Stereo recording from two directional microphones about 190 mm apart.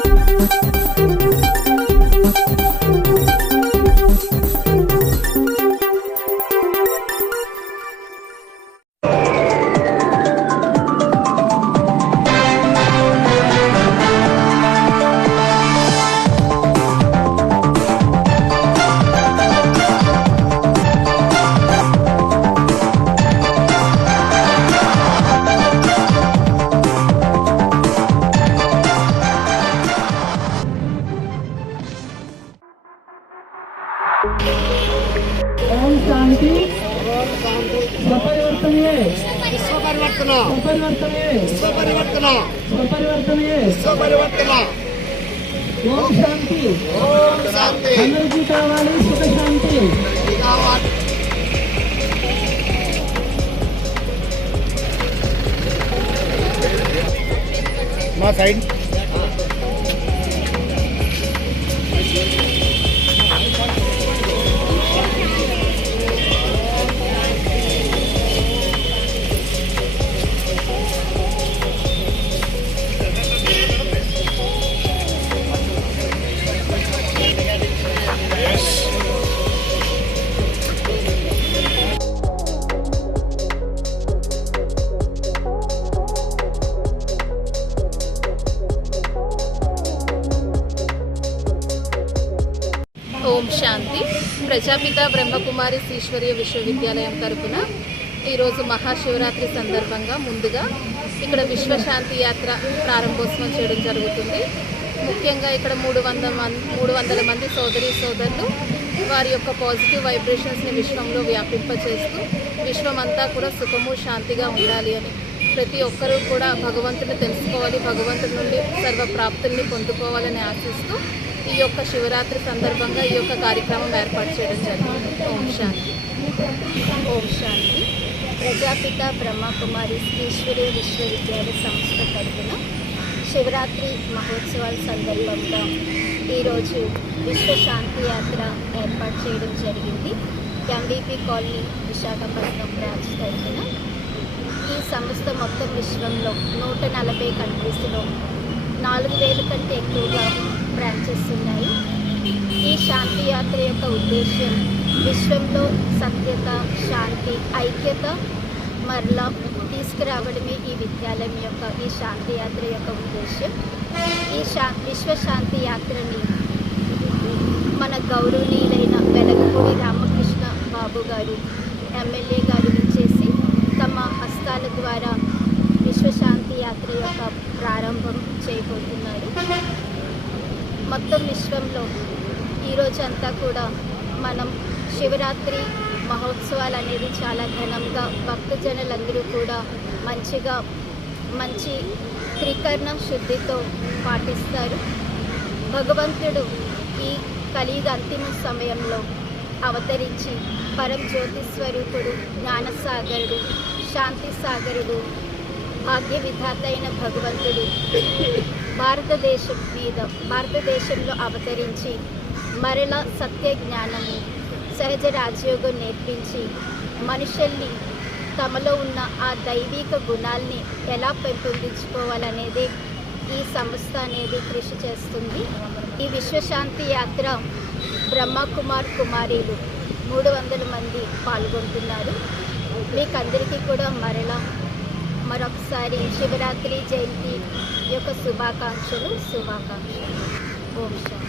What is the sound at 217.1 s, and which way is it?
Speech, 10° left (ahead or behind).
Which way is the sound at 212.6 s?
10° left (ahead or behind).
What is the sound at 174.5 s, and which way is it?
Speech, 10° left (ahead or behind).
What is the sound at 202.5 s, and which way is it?
Speech, 10° left (ahead or behind).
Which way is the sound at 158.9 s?
10° left (ahead or behind).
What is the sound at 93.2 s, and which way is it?
A woman's voice, 25° left (ahead or behind).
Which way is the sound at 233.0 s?
10° left (ahead or behind).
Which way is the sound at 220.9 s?
10° left (ahead or behind).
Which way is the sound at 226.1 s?
10° left (ahead or behind).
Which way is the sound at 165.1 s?
10° left (ahead or behind).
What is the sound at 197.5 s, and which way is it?
Speech, 10° left (ahead or behind).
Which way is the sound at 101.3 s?
20° left (ahead or behind).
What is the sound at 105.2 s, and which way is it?
Speech, 20° left (ahead or behind).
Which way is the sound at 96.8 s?
20° left (ahead or behind).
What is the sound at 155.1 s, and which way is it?
Speech, 10° left (ahead or behind).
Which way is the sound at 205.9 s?
10° left (ahead or behind).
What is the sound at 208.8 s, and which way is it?
Speech, 10° left (ahead or behind).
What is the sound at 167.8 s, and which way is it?
Speech, 10° left (ahead or behind).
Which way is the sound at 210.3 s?
10° left (ahead or behind).